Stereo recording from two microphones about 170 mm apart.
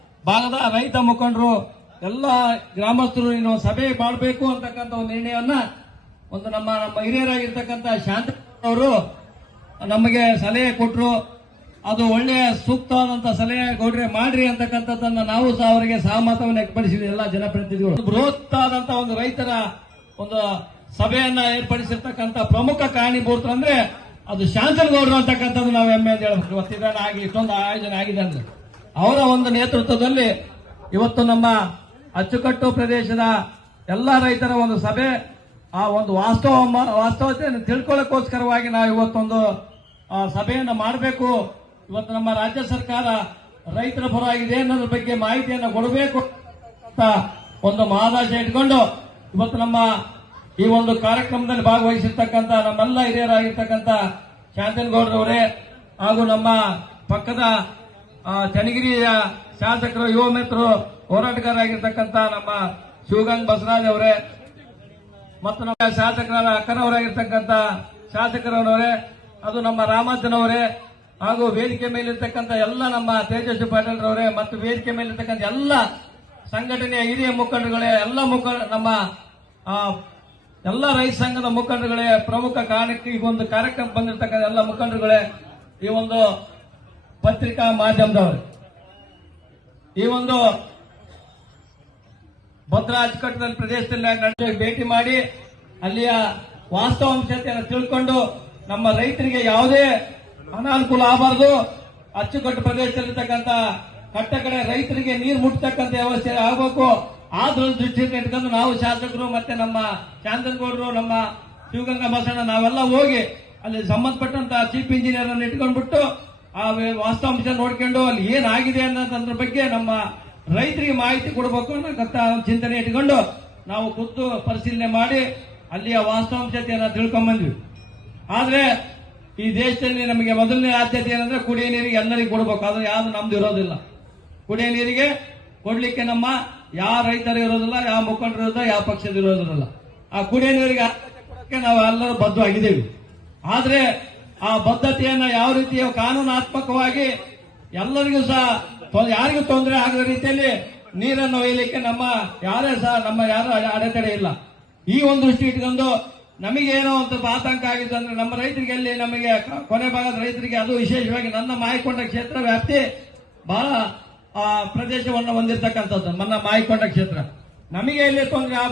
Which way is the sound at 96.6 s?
Centre (ahead or behind).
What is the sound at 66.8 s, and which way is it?
A man's voice, centre (ahead or behind).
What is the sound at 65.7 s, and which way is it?
A man's voice, 15° right (ahead or behind).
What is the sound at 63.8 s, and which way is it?
A man's voice, centre (ahead or behind).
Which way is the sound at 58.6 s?
10° left (ahead or behind).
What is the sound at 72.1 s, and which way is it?
A man's voice, centre (ahead or behind).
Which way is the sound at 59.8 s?
Centre (ahead or behind).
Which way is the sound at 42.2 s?
Centre (ahead or behind).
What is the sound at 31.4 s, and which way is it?
A man's voice, centre (ahead or behind).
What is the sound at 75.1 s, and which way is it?
A man's voice, centre (ahead or behind).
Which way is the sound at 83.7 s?
Centre (ahead or behind).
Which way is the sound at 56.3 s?
Centre (ahead or behind).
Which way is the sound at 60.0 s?
20° right (ahead or behind).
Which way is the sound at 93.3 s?
20° right (ahead or behind).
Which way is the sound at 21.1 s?
Centre (ahead or behind).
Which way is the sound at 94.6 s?
Centre (ahead or behind).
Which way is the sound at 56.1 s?
20° right (ahead or behind).